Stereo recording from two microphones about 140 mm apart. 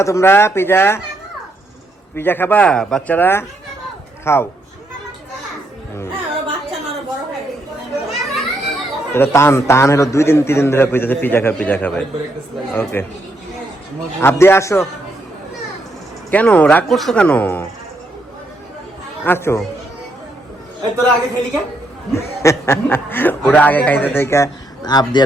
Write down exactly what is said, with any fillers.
তোমরা pizza pizza খাবা বাচ্চারা খাও। এটা টান টান হলো দুই দিন তিন দিন ধরে পিজা পিজা খাবে পিজা খাবে। ওকে আপনি আসো। কেন রাগ করছো কেন? আসো। ওরা আগে খাইতে দেখা আপনি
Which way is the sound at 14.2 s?
20° left (ahead or behind).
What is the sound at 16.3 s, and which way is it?
A man's voice, 10° left (ahead or behind).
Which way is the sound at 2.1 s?
15° left (ahead or behind).